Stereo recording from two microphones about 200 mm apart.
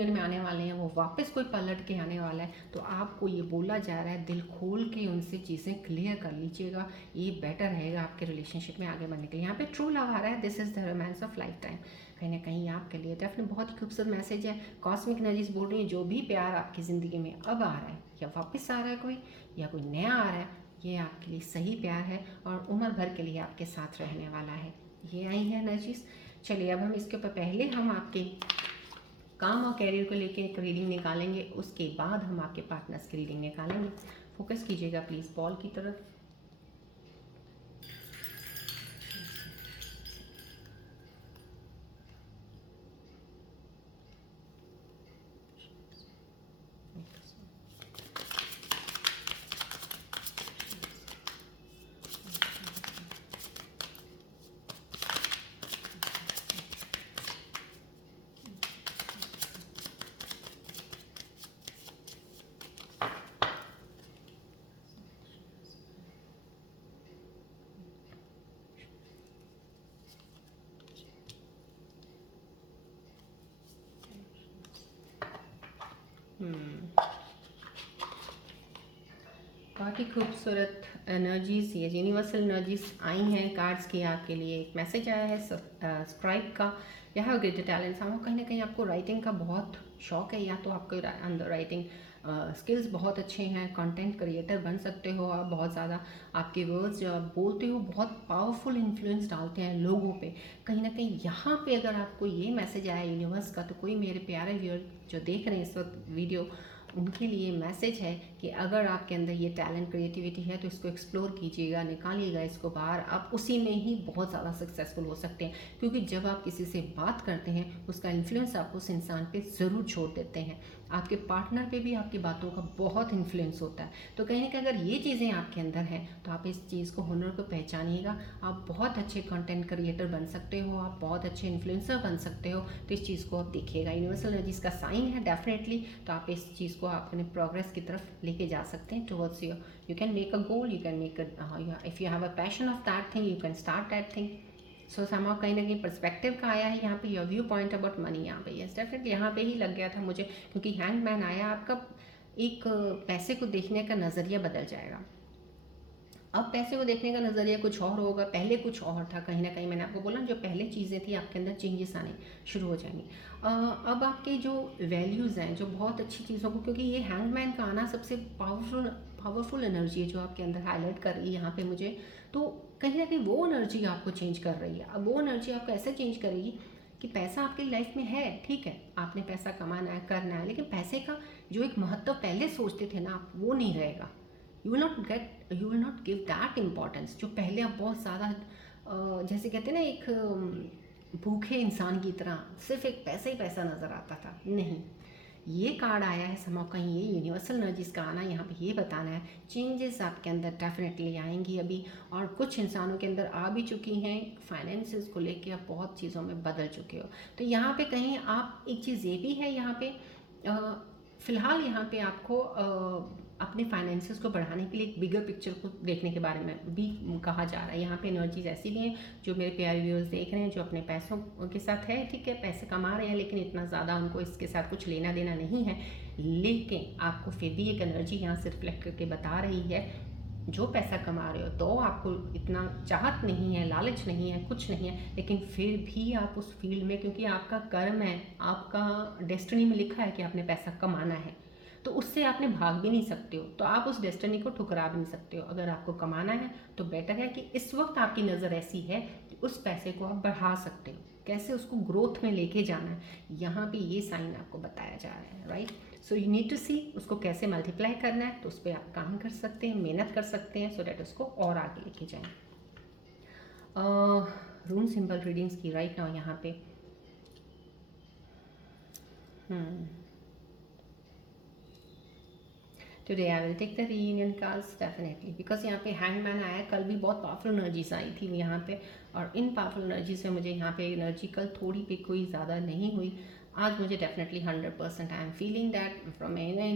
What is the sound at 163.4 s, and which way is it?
A woman's voice, 55° right (ahead or behind).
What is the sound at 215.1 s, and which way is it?
A woman's voice, 55° right (ahead or behind).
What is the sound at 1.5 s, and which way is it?
Speech, 50° right (ahead or behind).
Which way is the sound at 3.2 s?
55° right (ahead or behind).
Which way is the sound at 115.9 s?
55° right (ahead or behind).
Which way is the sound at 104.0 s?
55° right (ahead or behind).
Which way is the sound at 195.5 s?
55° right (ahead or behind).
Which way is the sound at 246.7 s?
55° right (ahead or behind).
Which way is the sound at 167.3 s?
55° right (ahead or behind).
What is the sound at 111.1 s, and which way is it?
A woman's voice, 55° right (ahead or behind).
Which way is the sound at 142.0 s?
50° right (ahead or behind).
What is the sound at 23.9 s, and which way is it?
A woman's voice, 55° right (ahead or behind).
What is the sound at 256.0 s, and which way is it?
A woman's voice, 55° right (ahead or behind).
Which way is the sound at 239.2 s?
55° right (ahead or behind).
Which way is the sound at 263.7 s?
55° right (ahead or behind).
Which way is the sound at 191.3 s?
55° right (ahead or behind).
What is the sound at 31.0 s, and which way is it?
A woman's voice, 55° right (ahead or behind).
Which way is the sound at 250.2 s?
55° right (ahead or behind).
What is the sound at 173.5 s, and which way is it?
A woman's voice, 55° right (ahead or behind).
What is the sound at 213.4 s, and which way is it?
A woman's voice, 60° right (ahead or behind).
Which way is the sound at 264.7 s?
55° right (ahead or behind).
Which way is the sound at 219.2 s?
55° right (ahead or behind).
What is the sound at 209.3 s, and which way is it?
A woman's voice, 55° right (ahead or behind).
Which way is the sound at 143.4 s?
55° right (ahead or behind).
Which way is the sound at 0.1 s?
50° right (ahead or behind).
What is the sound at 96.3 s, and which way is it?
A woman's voice, 55° right (ahead or behind).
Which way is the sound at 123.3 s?
55° right (ahead or behind).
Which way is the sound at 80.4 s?
55° right (ahead or behind).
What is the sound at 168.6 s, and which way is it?
A woman's voice, 55° right (ahead or behind).